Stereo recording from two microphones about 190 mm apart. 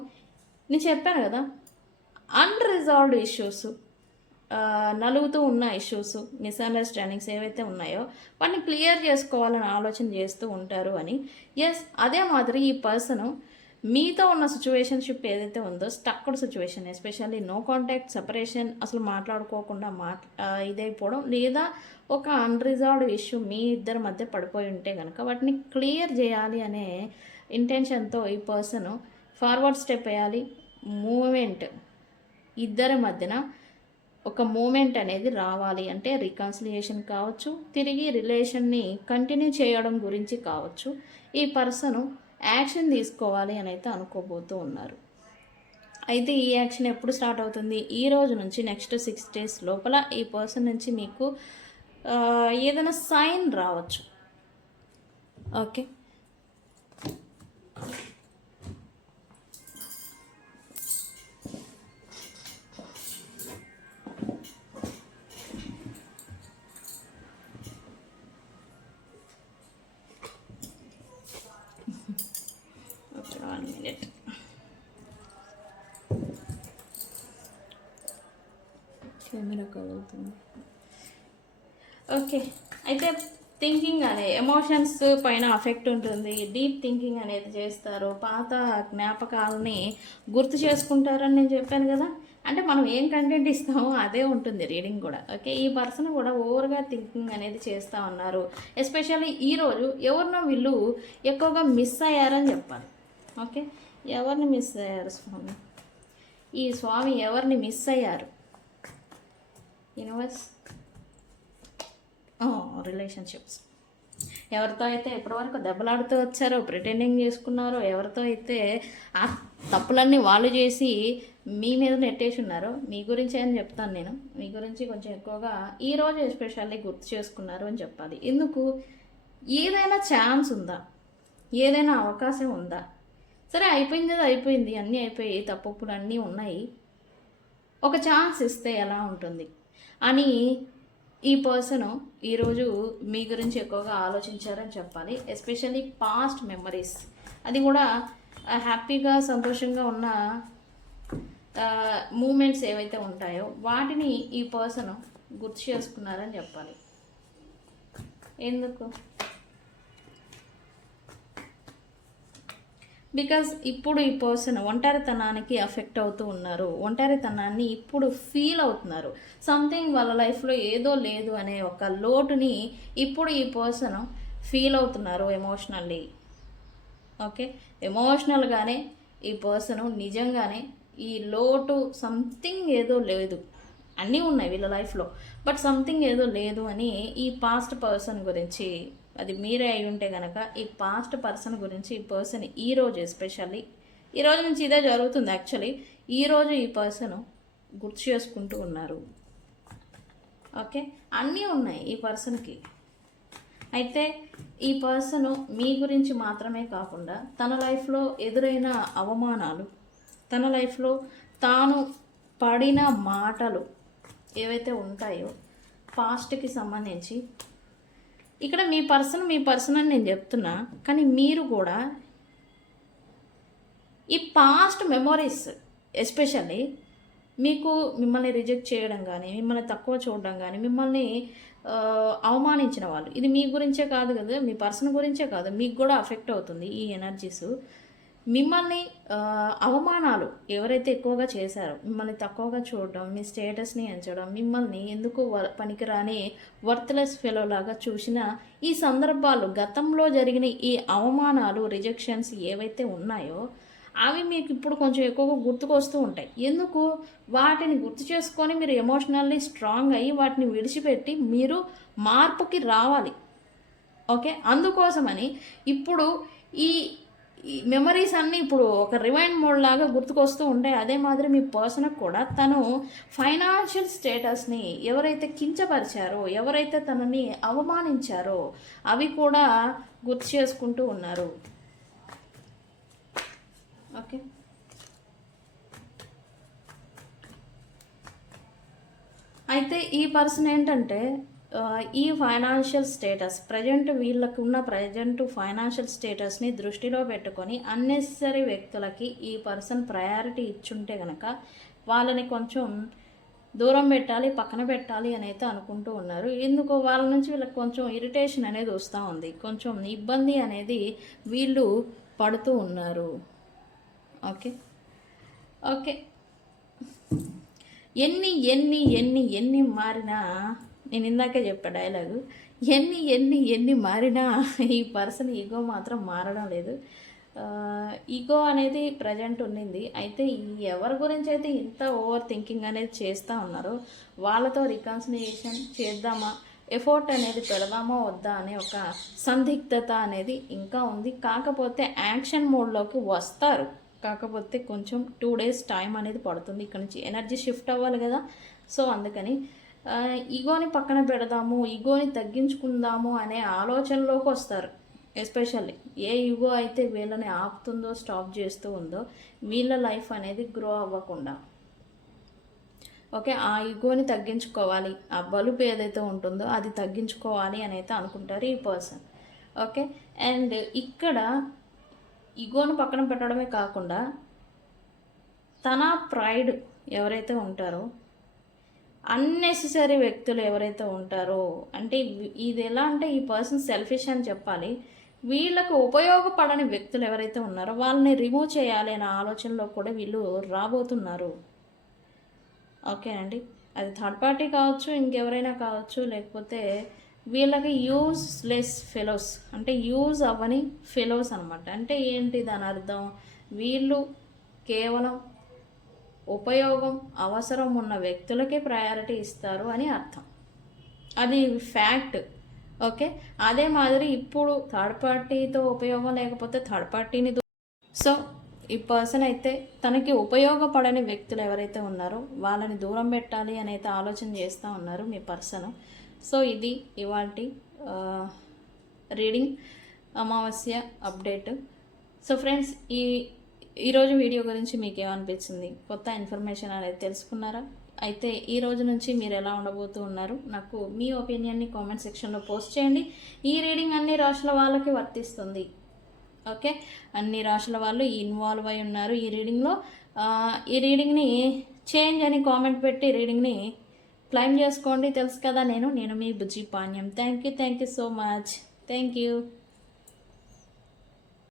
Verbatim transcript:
నేను చెప్పాను కదా, అన్రిజాల్వ్డ్ ఇష్యూస్, నలుగుతూ ఉన్న ఇష్యూస్, మిస్అండర్స్టాండింగ్స్ ఏవైతే ఉన్నాయో వాటిని క్లియర్ చేసుకోవాలని ఆలోచన చేస్తూ ఉంటారు అని. ఎస్, అదే మాదిరి ఈ పర్సన్ మీతో ఉన్న సిచ్యువేషన్షిప్ ఏదైతే ఉందో, stucked situation, especially no contact, separation, అసలు మాట్లాడుకోకుండా మాట్ ఇదైపోవడం, లేదా ఒక అన్రిజాల్వ్డ్ ఇష్యూ మీ ఇద్దరి మధ్య పడిపోయి ఉంటే కనుక వాటిని క్లియర్ చేయాలి అనే ఇంటెన్షన్తో ఈ పర్సన్ ఫార్వర్డ్ స్టెప్ వేయాలి. మూమెంట్, ఇద్దరి మధ్యన ఒక మూమెంట్ అనేది రావాలి అంటే రికన్సిలియేషన్ కావచ్చు, తిరిగి రిలేషన్ని కంటిన్యూ చేయడం గురించి కావచ్చు, ఈ పర్సన్ యాక్షన్ తీసుకోవాలి అని అయితే అనుకోబోతూ ఉన్నారు. అయితే ఈ యాక్షన్ ఎప్పుడు స్టార్ట్ అవుతుంది? ఈ రోజు నుంచి నెక్స్ట్ సిక్స్ డేస్ లోపల ఈ పర్సన్ నుంచి మీకు ఏదైనా సైన్ రావచ్చు. Okay, one minute. కెమెరా కదులుతుంది. ఓకే, అయితే థింకింగ్ అనే ఎమోషన్స్ పైన అఫెక్ట్ ఉంటుంది. డీప్ థింకింగ్ అనేది చేస్తారు, పాత జ్ఞాపకాలని గుర్తు చేసుకుంటారని నేను చెప్పాను కదా. అంటే మనం ఏం కంటెంట్ ఇస్తామో అదే ఉంటుంది రీడింగ్ కూడా. ఓకే, ఈ పర్సన్ కూడా ఓవర్గా థింకింగ్ అనేది చేస్తూ ఉన్నారు. ఎస్పెషల్లీ ఈరోజు ఎవరినో వీళ్ళు ఎక్కువగా మిస్ అయ్యారని చెప్పాలి. ఓకే, ఎవరిని మిస్ అయ్యారు స్వామి? ఈ స్వామి ఎవరిని మిస్ అయ్యారు? Universe, relationships. ఎవరితో అయితే ఎప్పటివరకు దెబ్బలాడుతూ వచ్చారో, ప్రిటెండింగ్ చేసుకున్నారో, ఎవరితో అయితే ఆ తప్పులన్నీ వాళ్ళు చేసి మీ మీద నెట్టేసి ఉన్నారో, మీ గురించి అని చెప్తాను నేను. మీ గురించి కొంచెం ఎక్కువగా ఈరోజు ఎస్పెషల్లీ గుర్తు చేసుకున్నారు అని చెప్పాలి. ఎందుకు? ఏదైనా ఛాన్స్ ఉందా? ఏదైనా అవకాశం ఉందా? సరే, అయిపోయింది కదా, అయిపోయింది, అన్నీ అయిపోయి తప్పులు అన్నీ ఉన్నాయి, ఒక ఛాన్స్ ఇస్తే ఎలా ఉంటుంది అని ఈ పర్సన్ ఈరోజు మీ గురించి ఎక్కువగా ఆలోచించారని చెప్పాలి. ఎస్పెషల్లీ పాస్ట్ మెమరీస్, అది కూడా హ్యాపీగా సంతోషంగా ఉన్న మూమెంట్స్ ఏవైతే ఉంటాయో వాటిని ఈ పర్సన్ గుర్తు చేసుకున్నారని చెప్పాలి. ఎందుకు? బికాజ్ ఇప్పుడు ఈ పర్సన్ ఒంటరితనానికి అఫెక్ట్ అవుతూ ఉన్నారు. ఒంటరితనాన్ని ఇప్పుడు ఫీల్ అవుతున్నారు. సంథింగ్ వాళ్ళ లైఫ్లో ఏదో లేదు అనే ఒక లోటుని ఇప్పుడు ఈ పర్సన్ ఫీల్ అవుతున్నారు ఎమోషనల్లీ. ఓకే, ఎమోషనల్గానే ఈ పర్సన్ నిజంగానే ఈ లోటు, సంథింగ్ ఏదో లేదు, అన్నీ ఉన్నాయి వీళ్ళ లైఫ్లో, బట్ సంథింగ్ ఏదో లేదు అని ఈ పాస్ట్ పర్సన్ గురించి, అది మీరే అయి ఉంటే కనుక ఈ పాస్ట్ పర్సన్ గురించి ఈ పర్సన్ ఈరోజు ఎస్పెషల్లీ ఈరోజు నుంచి ఇదే జరుగుతుంది. యాక్చువల్లీ ఈరోజు ఈ పర్సన్ గుర్తు చేసుకుంటూ ఉన్నారు. ఓకే, అన్నీ ఉన్నాయి ఈ పర్సన్కి. అయితే ఈ పర్సన్ మీ గురించి మాత్రమే కాకుండా తన లైఫ్లో ఎదురైన అవమానాలు, తన లైఫ్లో తాను పడిన మాటలు ఏవైతే ఉంటాయో పాస్ట్కి సంబంధించి, ఇక్కడ మీ పర్సన్ మీ పర్సన్ అని నేను చెప్తున్నా, కానీ మీరు కూడా ఈ పాస్ట్ మెమొరీస్, ఎస్పెషల్లీ మీకు మిమ్మల్ని రిజెక్ట్ చేయడం కానీ, మిమ్మల్ని తక్కువ చూడడం కానీ, మిమ్మల్ని అవమానించిన వాళ్ళు, ఇది మీ గురించే కాదు కదా, మీ పర్సన్ గురించే కాదు, మీకు కూడా అఫెక్ట్ అవుతుంది ఈ ఎనర్జీస్. మిమ్మల్ని అవమానాలు ఎవరైతే ఎక్కువగా చేశారో, మిమ్మల్ని తక్కువగా చూడడం, మీ స్టేటస్ని ఎంచడం, మిమ్మల్ని ఎందుకు పనికిరాని వర్త్లెస్ ఫెలోలాగా చూసిన ఈ సందర్భాలు, గతంలో జరిగిన ఈ అవమానాలు, రిజెక్షన్స్ ఏవైతే ఉన్నాయో అవి మీకు ఇప్పుడు కొంచెం ఎక్కువగా గుర్తుకొస్తూ ఉంటాయి. ఎందుకు? వాటిని గుర్తు చేసుకొని మీరు ఎమోషనల్లీ స్ట్రాంగ్ అయ్యి వాటిని విడిచిపెట్టి మీరు మార్పుకి రావాలి. ఓకే, అందుకోసమని ఇప్పుడు ఈ మెమరీస్ అన్నీ ఇప్పుడు ఒక రివైండ్ మోడ్ లాగా గుర్తుకొస్తూ ఉంటాయి. అదే మాదిరి మీ పర్సన్కి కూడా తను ఫైనాన్షియల్ స్టేటస్ని ఎవరైతే కించపరిచారో, ఎవరైతే తనని అవమానించారో అవి కూడా గుర్తు చేసుకుంటూ ఉన్నారు. ఓకే, అయితే ఈ పర్సన్ ఏంటంటే ఈ ఫైనాన్షియల్ స్టేటస్ ప్రజెంట్ వీళ్ళకు ఉన్న ప్రజెంట్ ఫైనాన్షియల్ స్టేటస్ని దృష్టిలో పెట్టుకొని అన్నెసరీ వ్యక్తులకి ఈ పర్సన్ ప్రయారిటీ ఇచ్చుంటే కనుక వాళ్ళని కొంచెం దూరం పెట్టాలి, పక్కన పెట్టాలి అని అయితే అనుకుంటూ ఉన్నారు. ఎందుకో వాళ్ళ నుంచి వీళ్ళకి కొంచెం ఇరిటేషన్ అనేది వస్తూ ఉంది, కొంచెం ఇబ్బంది అనేది వీళ్ళు పడుతూ ఉన్నారు. ఓకే ఓకే ఎన్ని ఎన్ని ఎన్ని ఎన్ని మారినా, నేను ఇందాకే చెప్పా డైలాగు, ఎన్ని ఎన్ని ఎన్ని మారినా ఈ పర్సన్ ఈగో మాత్రం మారడం లేదు. ఈగో అనేది ప్రజెంట్ ఉండింది. అయితే ఎవరి గురించి అయితే ఇంత ఓవర్ థింకింగ్ అనేది చేస్తూ ఉన్నారో వాళ్ళతో రికన్సిలియేషన్ చేద్దామా, ఎఫోర్ట్ అనేది పెడదామా వద్దా అనే ఒక సందిగ్ధత అనేది ఇంకా ఉంది. కాకపోతే యాక్షన్ మోడ్లోకి వస్తారు, కాకపోతే కొంచెం టూ డేస్ టైం అనేది పడుతుంది. ఇక్కడ నుంచి ఎనర్జీ షిఫ్ట్ అవ్వాలి కదా. సో అందుకని ఈగోని పక్కన పెడదాము, ఈగోని తగ్గించుకుందాము అనే ఆలోచనలోకి వస్తారు. ఎస్పెషల్లీ ఏ ఈగో అయితే వీళ్ళని ఆపుతుందో, స్టాప్ చేస్తూ ఉందో వీళ్ళ లైఫ్ అనేది గ్రో అవ్వకుండా. ఓకే, ఆ ఈగోని తగ్గించుకోవాలి, ఆ బలుపు ఏదైతే ఉంటుందో అది తగ్గించుకోవాలి అని అయితే అనుకుంటారు ఈ పర్సన్. ఓకే, అండ్ ఇక్కడ ఈగోను పక్కన పెట్టడమే కాకుండా తన ప్రైడ్ ఎవరైతే ఉంటారో, అన్నెసెసరీ వ్యక్తులు ఎవరైతే ఉంటారో, అంటే ఇది ఎలా అంటే ఈ పర్సన్ సెల్ఫిష్ అని చెప్పాలి, వీళ్ళకు ఉపయోగపడని వ్యక్తులు ఎవరైతే ఉన్నారో వాళ్ళని రిమూవ్ చేయాలి అనే ఆలోచనలో కూడా వీళ్ళు రాబోతున్నారు. ఓకేనండి, అది థర్డ్ పార్టీ కావచ్చు, ఇంకెవరైనా కావచ్చు, లేకపోతే వీళ్ళకి యూజ్లెస్ ఫెలోస్, అంటే యూజ్ అవ్వని ఫెలోస్ అనమాట. అంటే ఏంటి దాని అర్థం? వీళ్ళు కేవలం ఉపయోగం, అవసరం ఉన్న వ్యక్తులకే ప్రయారిటీ ఇస్తారు అని అర్థం. అది ఫ్యాక్ట్. ఓకే, అదే మాదిరి ఇప్పుడు థర్డ్ పార్టీతో ఉపయోగం లేకపోతే థర్డ్ పార్టీని. సో ఈ పర్సన్ అయితే తనకి ఉపయోగపడని వ్యక్తులు ఎవరైతే ఉన్నారో వాళ్ళని దూరం పెట్టాలి అని అయితే ఆలోచన చేస్తూ ఉన్నారు మీ పర్సన్. సో ఇది ఇవాల్టి రీడింగ్ అమావాస్య అప్డేట్. సో ఫ్రెండ్స్, ఈ ఈరోజు వీడియో గురించి మీకు ఏమనిపించింది? కొత్త ఇన్ఫర్మేషన్ అనేది తెలుసుకున్నారా? అయితే ఈ రోజు నుంచి మీరు ఎలా ఉండబోతూ ఉన్నారు? నాకు మీ ఒపీనియన్ని కామెంట్ సెక్షన్లో పోస్ట్ చేయండి. ఈ రీడింగ్ అన్ని రాశుల వాళ్ళకి వర్తిస్తుంది. ఓకే, అన్ని రాశుల వాళ్ళు ఇన్వాల్వ్ అయి ఉన్నారు ఈ రీడింగ్లో. ఈ రీడింగ్ని చేంజ్ అని కామెంట్ పెట్టి రీడింగ్ని క్లైమ్ చేసుకోండి. తెలుసు కదా, నేను నేను మీ బుజ్జి Panyam. Thank you thank you so much. Thank you.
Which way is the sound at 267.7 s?
40° left (ahead or behind).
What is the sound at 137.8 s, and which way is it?
A woman's voice, 40° left (ahead or behind).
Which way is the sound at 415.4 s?
35° left (ahead or behind).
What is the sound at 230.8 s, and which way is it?
A woman's voice, 40° left (ahead or behind).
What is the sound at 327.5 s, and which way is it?
A woman's voice, 25° left (ahead or behind).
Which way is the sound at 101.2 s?
40° left (ahead or behind).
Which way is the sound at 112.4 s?
45° left (ahead or behind).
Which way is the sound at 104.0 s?
35° left (ahead or behind).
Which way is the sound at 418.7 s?
35° left (ahead or behind).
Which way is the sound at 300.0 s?
35° left (ahead or behind).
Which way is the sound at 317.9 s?
40° left (ahead or behind).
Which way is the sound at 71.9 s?
35° left (ahead or behind).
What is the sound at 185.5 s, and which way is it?
A woman's voice, 40° left (ahead or behind).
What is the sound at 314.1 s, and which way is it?
A woman's voice, 45° left (ahead or behind).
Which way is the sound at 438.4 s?
30° left (ahead or behind).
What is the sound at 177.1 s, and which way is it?
A woman's voice, 40° left (ahead or behind).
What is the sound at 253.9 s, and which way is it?
A woman's voice, 45° left (ahead or behind).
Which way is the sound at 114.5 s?
30° left (ahead or behind).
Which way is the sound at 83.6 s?
45° left (ahead or behind).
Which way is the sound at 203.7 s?
40° left (ahead or behind).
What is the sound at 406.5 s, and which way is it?
A woman's voice, 40° left (ahead or behind).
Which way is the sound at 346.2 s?
35° left (ahead or behind).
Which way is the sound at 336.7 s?
35° left (ahead or behind).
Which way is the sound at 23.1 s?
40° left (ahead or behind).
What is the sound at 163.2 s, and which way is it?
A woman's voice, 40° left (ahead or behind).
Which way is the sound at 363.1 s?
35° left (ahead or behind).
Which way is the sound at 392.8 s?
35° left (ahead or behind).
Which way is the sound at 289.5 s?
45° left (ahead or behind).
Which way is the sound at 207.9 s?
45° left (ahead or behind).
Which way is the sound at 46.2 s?
40° left (ahead or behind).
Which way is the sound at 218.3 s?
40° left (ahead or behind).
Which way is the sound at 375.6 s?
35° left (ahead or behind).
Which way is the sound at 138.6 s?
45° left (ahead or behind).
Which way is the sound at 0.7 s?
35° left (ahead or behind).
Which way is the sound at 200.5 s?
35° left (ahead or behind).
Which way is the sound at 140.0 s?
35° left (ahead or behind).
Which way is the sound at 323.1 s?
45° left (ahead or behind).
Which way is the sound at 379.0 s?
35° left (ahead or behind).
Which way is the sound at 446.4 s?
35° left (ahead or behind).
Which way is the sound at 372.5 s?
35° left (ahead or behind).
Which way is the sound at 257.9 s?
45° left (ahead or behind).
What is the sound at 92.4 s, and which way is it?
A woman's voice, 45° left (ahead or behind).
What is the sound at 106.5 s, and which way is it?
A woman's voice, 40° left (ahead or behind).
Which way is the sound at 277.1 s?
40° left (ahead or behind).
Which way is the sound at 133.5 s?
40° left (ahead or behind).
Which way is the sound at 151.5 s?
40° left (ahead or behind).